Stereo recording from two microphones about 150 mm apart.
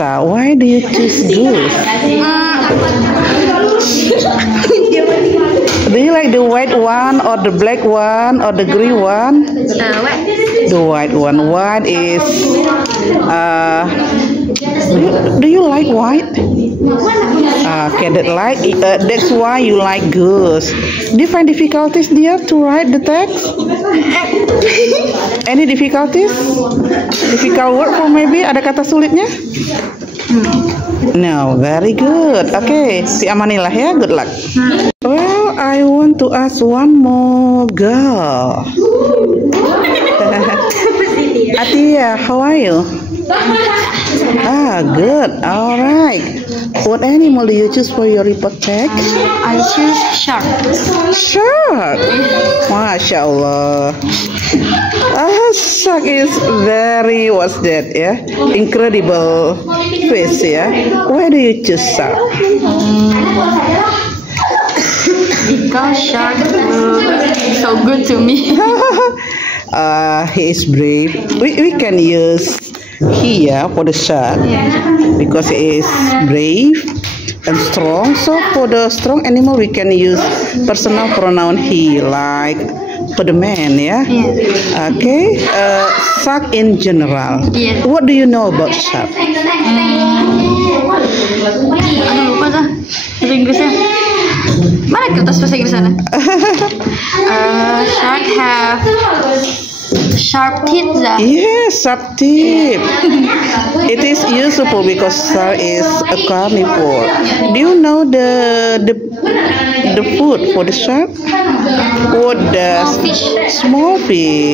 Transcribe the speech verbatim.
Why do you choose goose? Do you like the white one or the black one or the green one? Uh, what? The white one. White is. Uh, do, you, do you like white? Uh, okay, that like. Uh, that's why you like goose. Do you find difficulties, dear, to write the text? Any difficulties? Difficult word for maybe? Ada kata sulitnya? No, very good. Okay, si amanilah ya. Good luck. Well, I want to ask one more girl. Atia, how are you? Ah, good. All right. What animal do you choose for your report text? I choose shark. Shark. Masya Allah. Ah, shark is very, what's that? Yeah, incredible fish. Yeah. Why do you choose shark? Because shark is so good to me. uh, he is brave. We we can use here for the shark because he is brave and strong. So for the strong animal we can use personal pronoun he, like for the man. Yeah. yeah. Okay. Uh, shark in general. Yeah. What do you know about shark? Aduh lupa dah bahasa Inggrisnya. Mana kertas bahasa Inggrisnya? uh, Shark have sharp teeth. Yes, sharp teeth. It is useful because shark is a carnivore. Do you know the the the food for the shark? What does small fish? Small fish.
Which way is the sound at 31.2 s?
5° left (ahead or behind).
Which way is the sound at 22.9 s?
10° left (ahead or behind).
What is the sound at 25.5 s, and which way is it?
A woman's voice, 5° left (ahead or behind).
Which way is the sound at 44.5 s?
20° left (ahead or behind).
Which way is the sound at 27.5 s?
10° left (ahead or behind).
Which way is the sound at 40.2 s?
15° left (ahead or behind).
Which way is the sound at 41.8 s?
15° left (ahead or behind).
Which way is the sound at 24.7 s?
5° right (ahead or behind).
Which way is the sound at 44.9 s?
10° left (ahead or behind).